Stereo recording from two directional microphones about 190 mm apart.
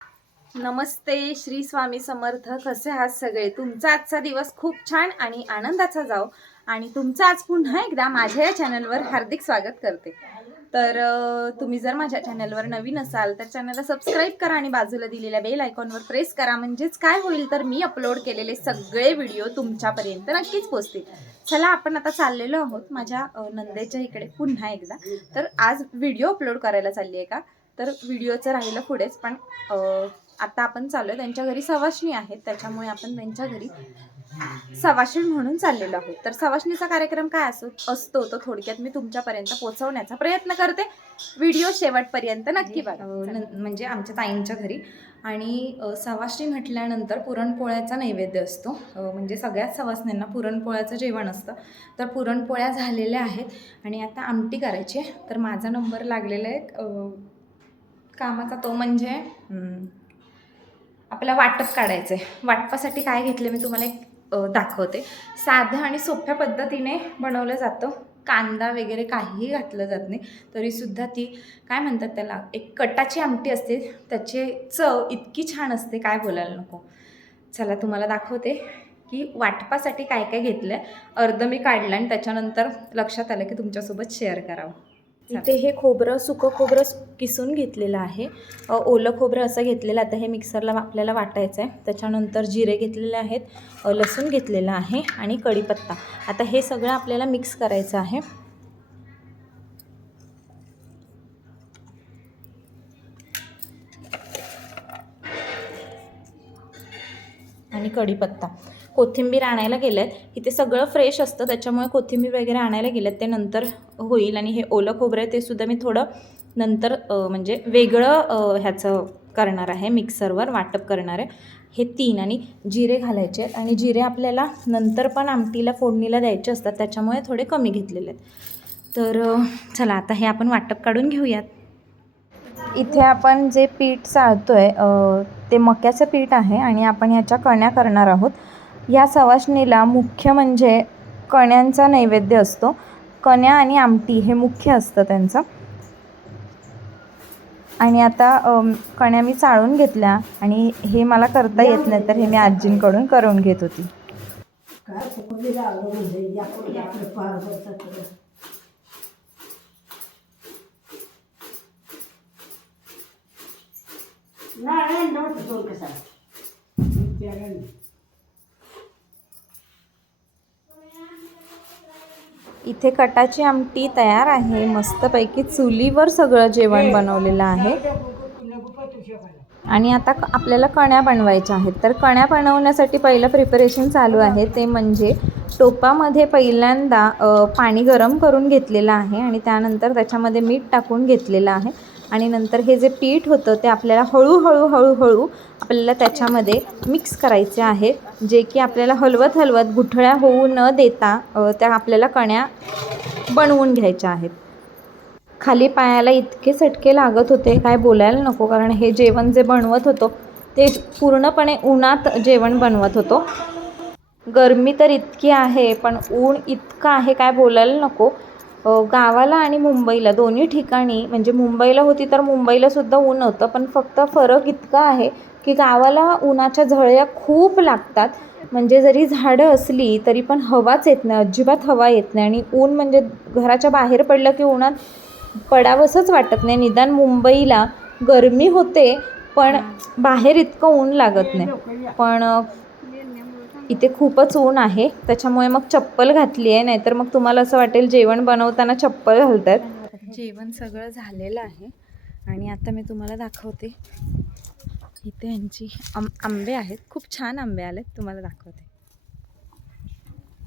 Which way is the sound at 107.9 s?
25° left (ahead or behind).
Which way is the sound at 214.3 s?
5° left (ahead or behind).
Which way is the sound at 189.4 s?
10° right (ahead or behind).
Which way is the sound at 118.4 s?
5° left (ahead or behind).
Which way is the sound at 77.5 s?
5° left (ahead or behind).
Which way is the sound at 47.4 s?
Centre (ahead or behind).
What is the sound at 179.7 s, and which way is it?
A woman's voice, 25° right (ahead or behind).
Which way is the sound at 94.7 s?
5° left (ahead or behind).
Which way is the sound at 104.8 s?
25° left (ahead or behind).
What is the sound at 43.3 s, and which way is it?
A woman's voice, centre (ahead or behind).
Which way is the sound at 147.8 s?
20° right (ahead or behind).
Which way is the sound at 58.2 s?
10° left (ahead or behind).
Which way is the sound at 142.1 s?
10° right (ahead or behind).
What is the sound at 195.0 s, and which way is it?
A woman's voice, 10° right (ahead or behind).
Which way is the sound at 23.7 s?
10° right (ahead or behind).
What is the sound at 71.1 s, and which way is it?
A woman's voice, centre (ahead or behind).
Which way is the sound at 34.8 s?
10° right (ahead or behind).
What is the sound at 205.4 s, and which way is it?
A woman's voice, centre (ahead or behind).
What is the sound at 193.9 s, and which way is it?
A woman's voice, 5° right (ahead or behind).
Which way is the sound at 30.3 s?
10° right (ahead or behind).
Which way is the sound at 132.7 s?
20° right (ahead or behind).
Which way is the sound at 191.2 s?
15° right (ahead or behind).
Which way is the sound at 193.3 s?
5° left (ahead or behind).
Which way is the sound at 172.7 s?
15° right (ahead or behind).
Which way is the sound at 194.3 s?
5° left (ahead or behind).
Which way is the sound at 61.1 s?
5° left (ahead or behind).